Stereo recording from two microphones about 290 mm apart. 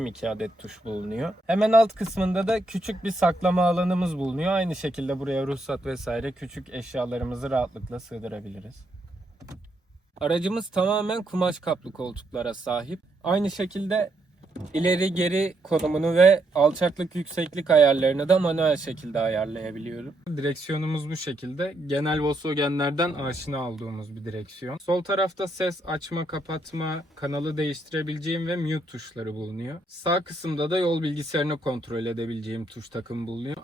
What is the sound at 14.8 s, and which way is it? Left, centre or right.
Speech, centre.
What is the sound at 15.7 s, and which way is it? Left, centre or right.
Speech, centre.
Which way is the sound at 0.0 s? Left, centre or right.
Centre.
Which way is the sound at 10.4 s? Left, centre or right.
Centre.